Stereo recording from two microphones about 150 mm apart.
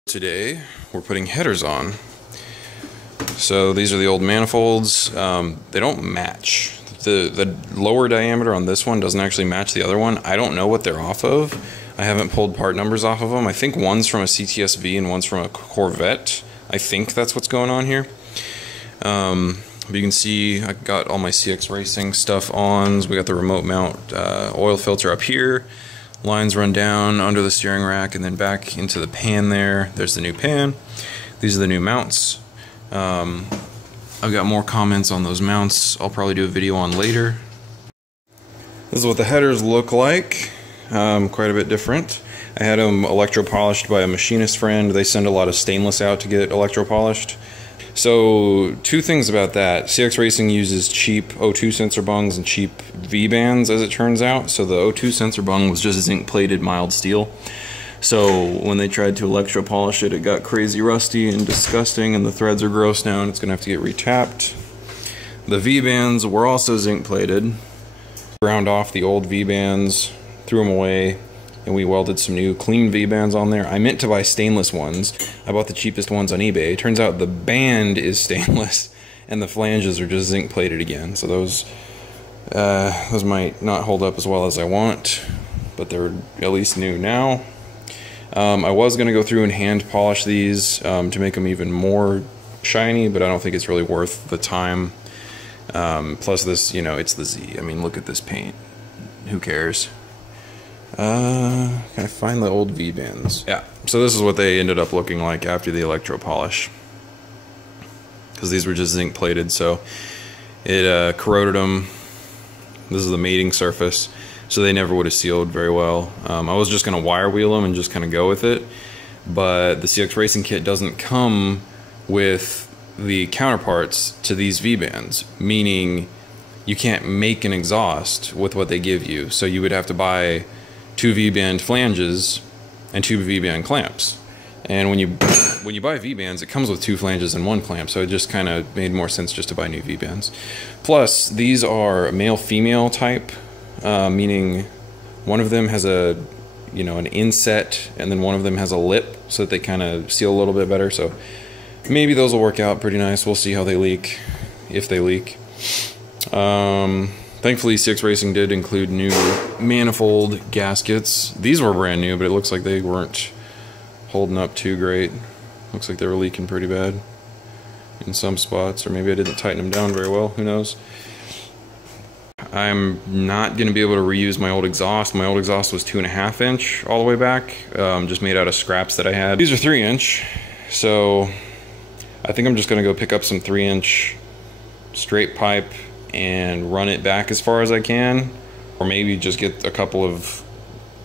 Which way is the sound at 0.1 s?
10° left (ahead or behind).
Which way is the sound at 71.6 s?
5° left (ahead or behind).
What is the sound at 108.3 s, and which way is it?
Speech, centre (ahead or behind).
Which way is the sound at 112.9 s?
5° left (ahead or behind).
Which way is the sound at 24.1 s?
10° left (ahead or behind).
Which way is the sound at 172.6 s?
10° left (ahead or behind).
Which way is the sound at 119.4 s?
5° left (ahead or behind).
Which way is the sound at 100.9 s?
Centre (ahead or behind).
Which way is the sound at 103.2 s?
Centre (ahead or behind).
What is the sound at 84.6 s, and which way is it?
Speech, centre (ahead or behind).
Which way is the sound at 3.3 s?
Centre (ahead or behind).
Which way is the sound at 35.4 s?
5° right (ahead or behind).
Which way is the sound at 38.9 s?
10° right (ahead or behind).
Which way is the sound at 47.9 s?
Centre (ahead or behind).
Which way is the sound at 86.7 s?
10° left (ahead or behind).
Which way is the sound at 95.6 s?
Centre (ahead or behind).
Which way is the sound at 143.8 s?
10° left (ahead or behind).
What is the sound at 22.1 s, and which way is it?
Speech, 5° left (ahead or behind).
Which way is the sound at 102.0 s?
25° right (ahead or behind).